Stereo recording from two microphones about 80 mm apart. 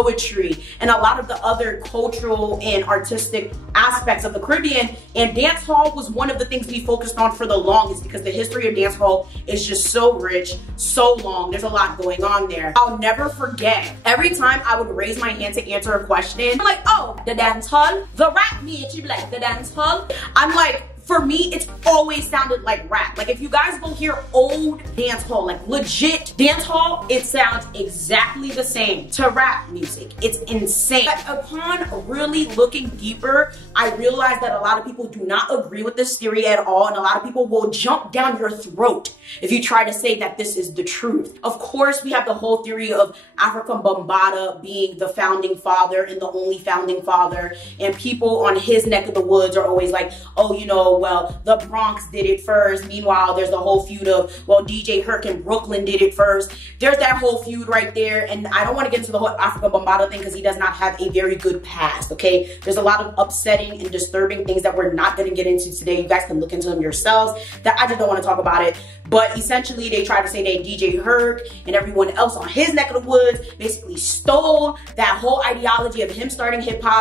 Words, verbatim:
poetry and a lot of the other cultural and artistic aspects of the Caribbean. And dance hall was one of the things we focused on for the longest because the history of dance hall is just so rich, so long. There's a lot going on there. I'll never forget, every time I would raise my hand to answer a question, I'm like, oh, the dance hall, the rap me, she'd be like, the dance hall. I'm like, for me, it's always sounded like rap. Like if you guys go hear old dance hall, like legit dance hall, it sounds exactly the same to rap music. It's insane. But upon really looking deeper, I realized that a lot of people do not agree with this theory at all, and a lot of people will jump down your throat if you try to say that this is the truth. Of course, we have the whole theory of Afrika Bambaataa being the founding father and the only founding father, and people on his neck of the woods are always like, oh, you know, well, the Bronx did it first. Meanwhile, there's the whole feud of, well, D J Herc in Brooklyn did it first. There's that whole feud right there. And I don't want to get into the whole Afrika Bambaataa thing because he does not have a very good past, okay? There's a lot of upsetting and disturbing things that we're not going to get into today. You guys can look into them yourselves. That I just don't want to talk about it. But essentially, they try to say that D J Herc and everyone else on his neck of the woods basically stole that whole ideology of him starting hip hop.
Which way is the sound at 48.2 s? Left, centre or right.
Centre.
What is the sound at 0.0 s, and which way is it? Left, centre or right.
Speech, centre.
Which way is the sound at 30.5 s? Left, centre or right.
Centre.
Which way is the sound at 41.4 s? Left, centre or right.
Centre.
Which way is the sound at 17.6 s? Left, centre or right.
Centre.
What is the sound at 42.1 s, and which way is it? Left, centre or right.
Speech, left.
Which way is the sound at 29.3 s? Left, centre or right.
Centre.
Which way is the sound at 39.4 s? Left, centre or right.
Centre.